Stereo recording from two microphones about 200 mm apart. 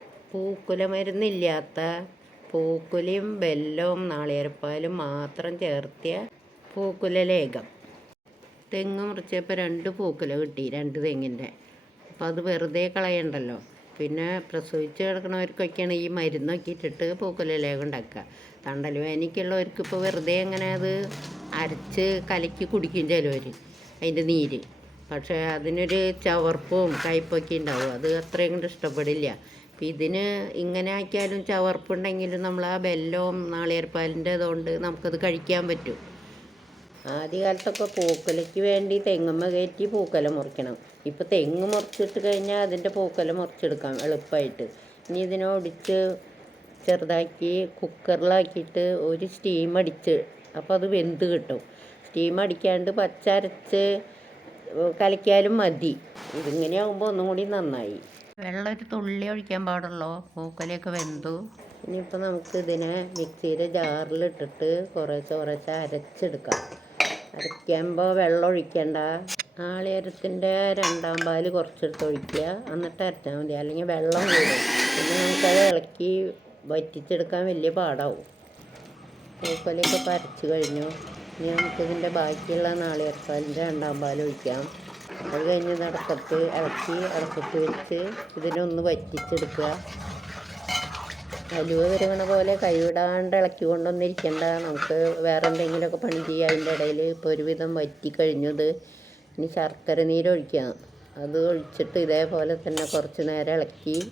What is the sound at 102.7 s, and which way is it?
Speech, centre (ahead or behind).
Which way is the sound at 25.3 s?
Centre (ahead or behind).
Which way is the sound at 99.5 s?
10° left (ahead or behind).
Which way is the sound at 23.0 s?
5° left (ahead or behind).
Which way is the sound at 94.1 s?
Centre (ahead or behind).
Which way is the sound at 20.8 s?
Centre (ahead or behind).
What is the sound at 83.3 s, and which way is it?
Speech, centre (ahead or behind).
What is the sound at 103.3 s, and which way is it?
Speech, 10° left (ahead or behind).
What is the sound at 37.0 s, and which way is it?
Speech, centre (ahead or behind).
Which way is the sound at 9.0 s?
5° left (ahead or behind).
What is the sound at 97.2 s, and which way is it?
Speech, 15° left (ahead or behind).